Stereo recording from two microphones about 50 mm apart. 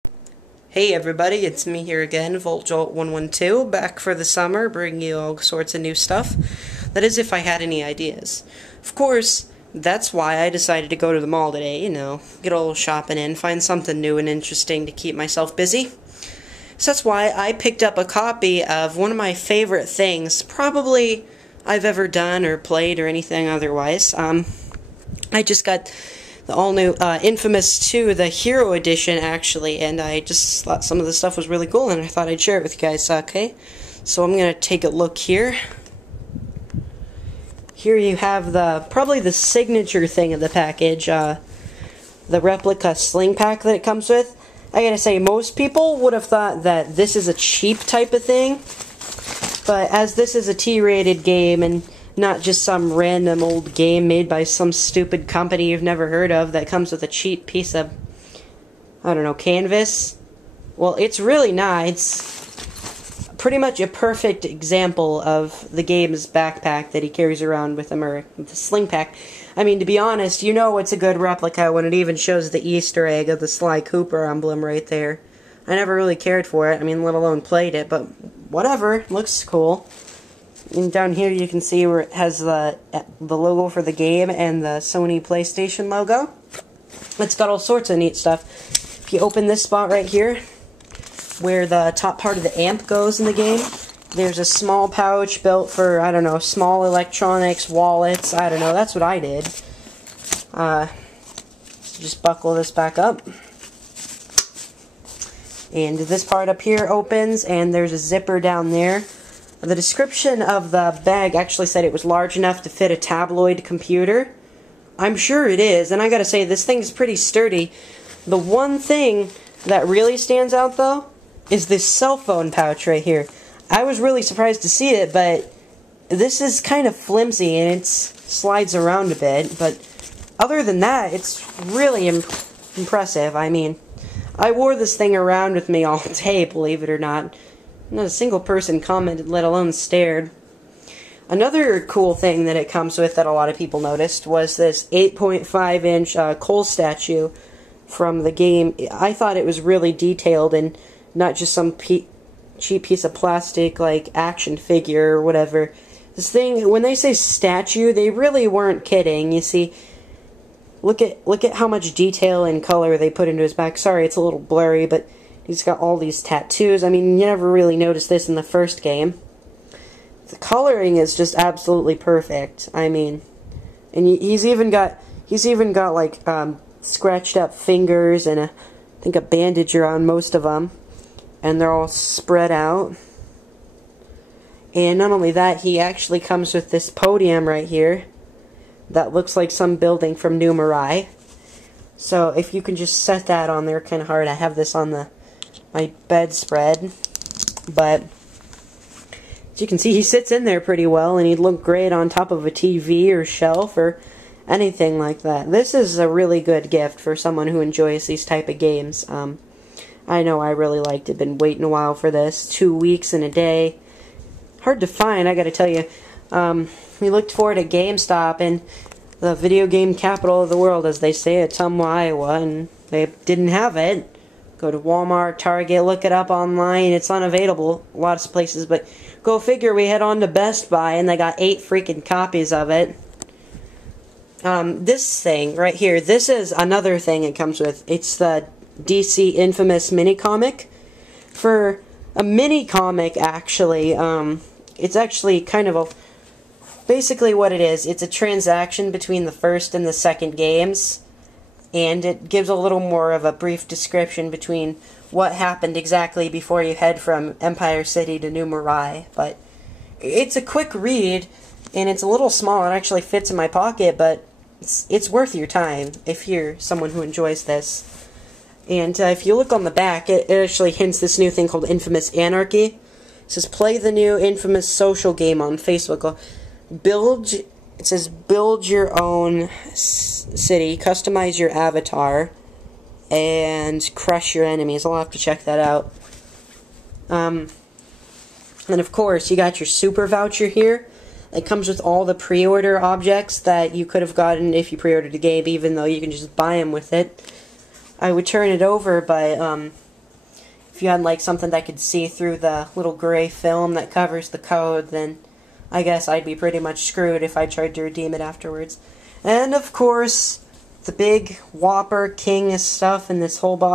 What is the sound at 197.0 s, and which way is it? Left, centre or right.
Typing, centre.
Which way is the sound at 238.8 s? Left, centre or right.
Centre.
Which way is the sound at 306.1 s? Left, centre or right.
Centre.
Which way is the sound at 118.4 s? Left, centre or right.
Centre.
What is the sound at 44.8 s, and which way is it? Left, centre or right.
Speech, centre.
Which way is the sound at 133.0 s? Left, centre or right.
Centre.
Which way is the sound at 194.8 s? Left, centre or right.
Centre.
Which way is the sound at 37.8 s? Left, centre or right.
Centre.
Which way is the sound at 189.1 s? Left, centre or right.
Right.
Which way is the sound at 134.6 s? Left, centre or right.
Centre.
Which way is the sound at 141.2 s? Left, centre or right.
Right.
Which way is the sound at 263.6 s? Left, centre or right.
Right.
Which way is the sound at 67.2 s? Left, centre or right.
Centre.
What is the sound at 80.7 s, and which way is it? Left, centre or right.
Speech, centre.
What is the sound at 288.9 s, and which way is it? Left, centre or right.
Speech, centre.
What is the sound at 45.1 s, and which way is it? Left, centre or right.
Speech, centre.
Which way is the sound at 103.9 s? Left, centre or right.
Centre.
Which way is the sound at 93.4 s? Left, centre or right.
Centre.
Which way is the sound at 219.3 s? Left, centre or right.
Centre.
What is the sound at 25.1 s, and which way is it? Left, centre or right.
Speech, right.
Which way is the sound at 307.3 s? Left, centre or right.
Centre.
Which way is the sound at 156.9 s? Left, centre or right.
Right.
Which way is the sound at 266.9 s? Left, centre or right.
Centre.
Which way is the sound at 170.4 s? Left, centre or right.
Right.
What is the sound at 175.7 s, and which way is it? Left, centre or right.
Speech, right.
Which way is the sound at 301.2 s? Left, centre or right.
Right.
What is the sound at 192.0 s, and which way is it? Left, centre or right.
A woman's voice, right.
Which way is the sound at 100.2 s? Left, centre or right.
Centre.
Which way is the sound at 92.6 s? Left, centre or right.
Right.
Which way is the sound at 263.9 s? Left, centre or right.
Right.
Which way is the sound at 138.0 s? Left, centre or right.
Centre.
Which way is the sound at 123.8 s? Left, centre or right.
Right.